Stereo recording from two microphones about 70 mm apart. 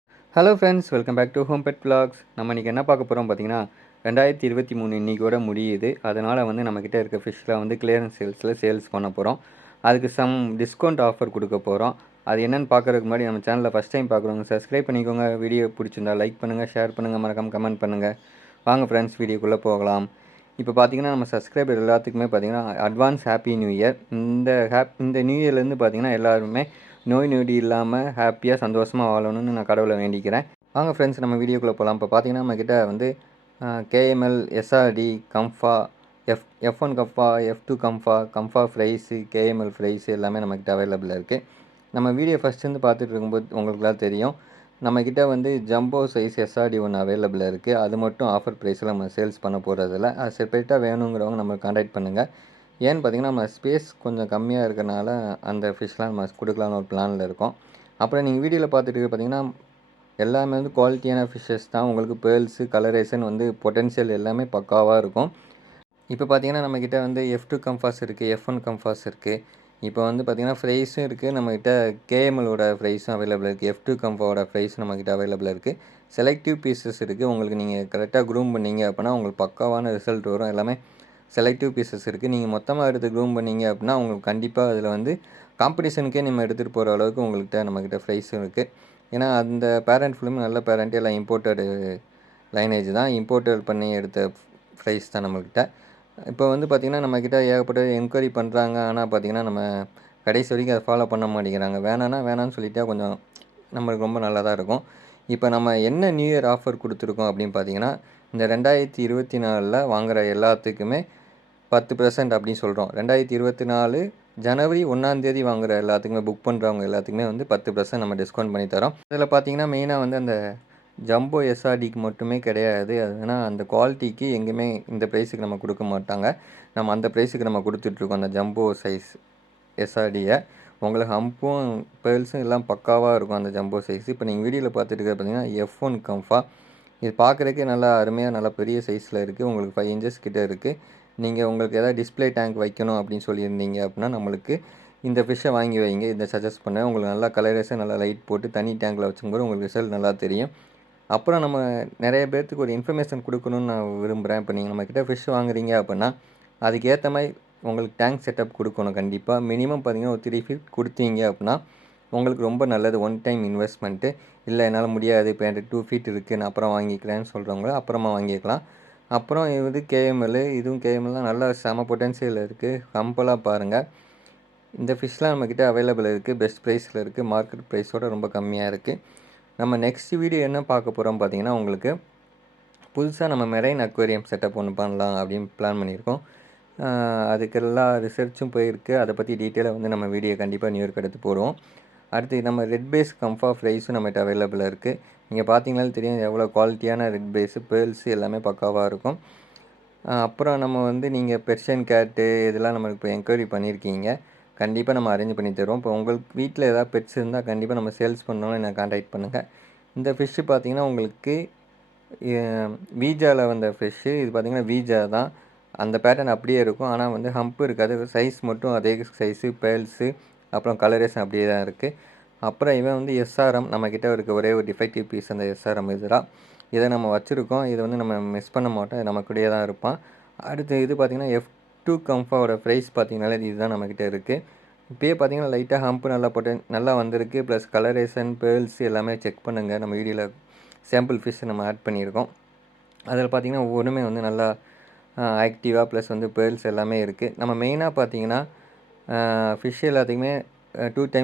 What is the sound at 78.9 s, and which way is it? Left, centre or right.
Speech, right.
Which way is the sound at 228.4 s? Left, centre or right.
Right.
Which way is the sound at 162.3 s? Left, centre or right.
Right.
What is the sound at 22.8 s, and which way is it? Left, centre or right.
A man's voice, right.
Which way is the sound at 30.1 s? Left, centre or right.
Right.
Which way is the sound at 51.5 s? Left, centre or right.
Right.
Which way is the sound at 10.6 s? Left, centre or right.
Right.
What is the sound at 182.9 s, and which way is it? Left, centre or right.
A man's voice, right.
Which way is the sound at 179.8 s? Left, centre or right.
Right.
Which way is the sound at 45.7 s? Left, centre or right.
Right.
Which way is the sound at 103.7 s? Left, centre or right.
Right.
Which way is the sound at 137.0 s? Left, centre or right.
Right.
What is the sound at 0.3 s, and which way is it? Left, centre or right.
A man's voice, right.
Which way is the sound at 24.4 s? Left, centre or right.
Right.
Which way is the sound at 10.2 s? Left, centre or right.
Centre.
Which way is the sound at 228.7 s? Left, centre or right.
Right.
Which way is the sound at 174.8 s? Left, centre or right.
Right.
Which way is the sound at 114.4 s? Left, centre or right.
Right.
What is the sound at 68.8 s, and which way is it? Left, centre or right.
Speech, right.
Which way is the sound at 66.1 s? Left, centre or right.
Right.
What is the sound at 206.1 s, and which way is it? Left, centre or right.
Speech, right.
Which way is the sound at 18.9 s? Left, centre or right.
Right.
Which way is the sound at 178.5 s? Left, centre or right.
Right.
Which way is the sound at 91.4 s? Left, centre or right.
Right.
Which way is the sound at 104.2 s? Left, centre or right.
Right.